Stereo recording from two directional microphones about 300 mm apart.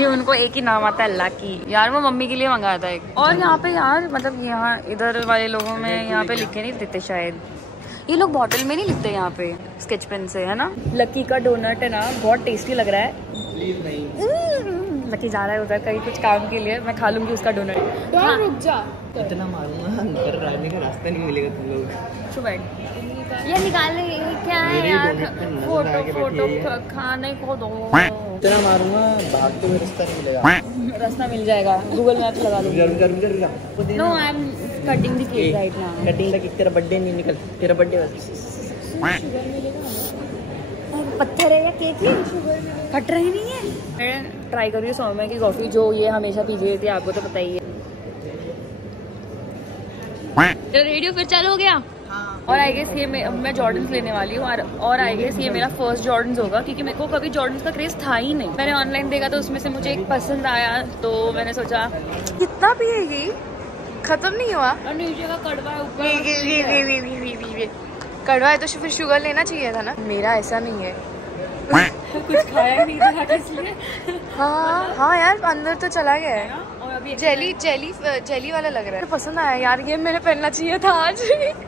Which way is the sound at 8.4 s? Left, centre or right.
Centre.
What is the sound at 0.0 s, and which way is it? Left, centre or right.
A woman's voice, centre.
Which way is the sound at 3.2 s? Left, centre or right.
Centre.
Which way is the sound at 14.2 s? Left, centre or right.
Centre.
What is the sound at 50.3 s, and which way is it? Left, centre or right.
A woman's voice, centre.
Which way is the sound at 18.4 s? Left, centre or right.
Right.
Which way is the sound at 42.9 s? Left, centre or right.
Centre.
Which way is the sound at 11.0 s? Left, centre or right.
Centre.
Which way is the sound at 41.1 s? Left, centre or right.
Centre.